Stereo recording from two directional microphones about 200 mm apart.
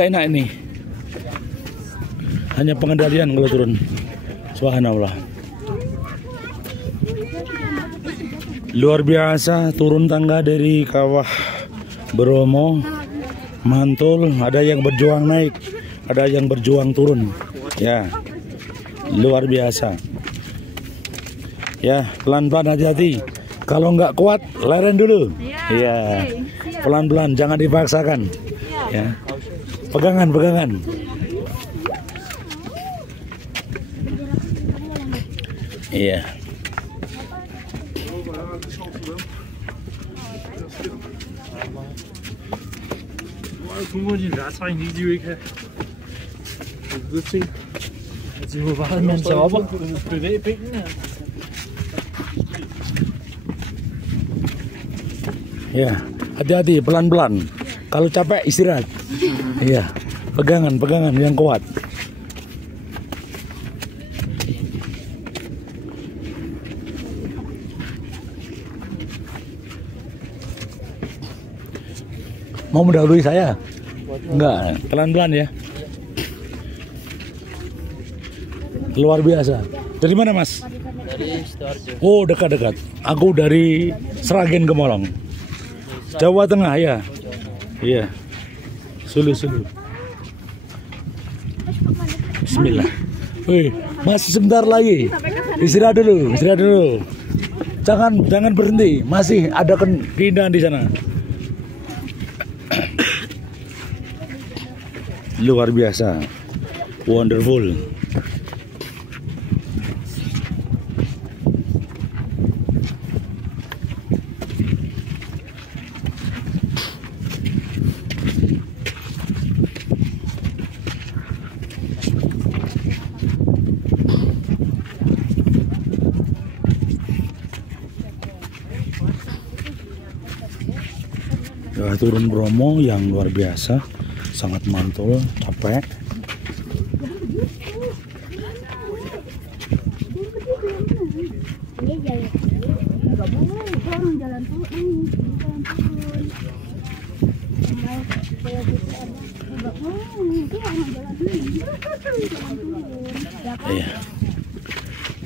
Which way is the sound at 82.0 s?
30° right (ahead or behind).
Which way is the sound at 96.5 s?
35° left (ahead or behind).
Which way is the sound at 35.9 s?
35° left (ahead or behind).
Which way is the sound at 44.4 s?
Centre (ahead or behind).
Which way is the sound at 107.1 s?
35° left (ahead or behind).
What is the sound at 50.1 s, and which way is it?
Speech, 50° right (ahead or behind).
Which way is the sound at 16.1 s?
35° left (ahead or behind).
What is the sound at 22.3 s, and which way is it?
Speech, 25° left (ahead or behind).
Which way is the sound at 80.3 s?
50° right (ahead or behind).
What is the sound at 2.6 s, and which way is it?
Speech, 45° left (ahead or behind).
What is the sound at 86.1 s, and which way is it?
A man's voice, 5° right (ahead or behind).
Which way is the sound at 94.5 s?
20° left (ahead or behind).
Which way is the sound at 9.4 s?
20° left (ahead or behind).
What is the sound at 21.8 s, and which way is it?
Speech, 25° left (ahead or behind).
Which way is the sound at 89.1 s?
Centre (ahead or behind).